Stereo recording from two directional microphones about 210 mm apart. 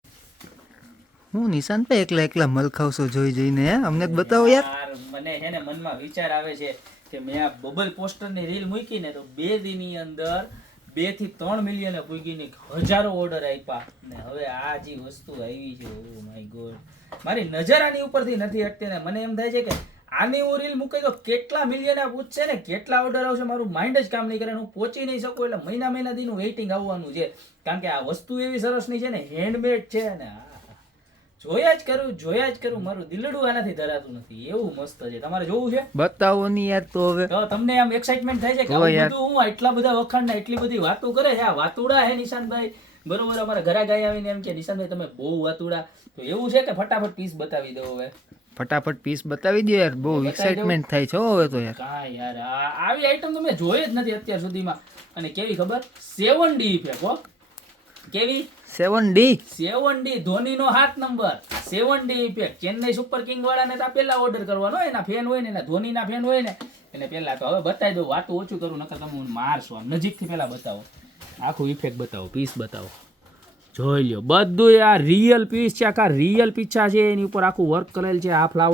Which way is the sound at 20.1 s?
15° right (ahead or behind).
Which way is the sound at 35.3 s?
10° right (ahead or behind).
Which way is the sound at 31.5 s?
15° right (ahead or behind).